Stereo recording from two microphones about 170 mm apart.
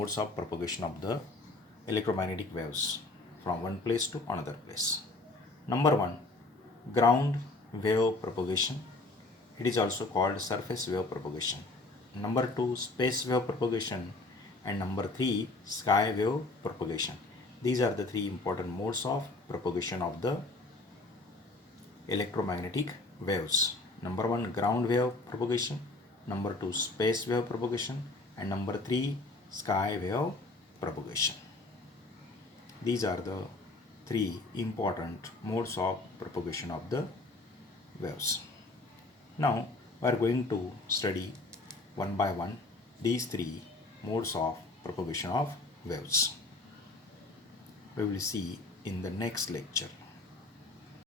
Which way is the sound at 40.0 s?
20° left (ahead or behind).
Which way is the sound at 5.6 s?
20° left (ahead or behind).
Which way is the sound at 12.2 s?
20° left (ahead or behind).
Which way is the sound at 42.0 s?
20° left (ahead or behind).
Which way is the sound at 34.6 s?
20° left (ahead or behind).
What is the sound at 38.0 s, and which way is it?
Speech, 15° left (ahead or behind).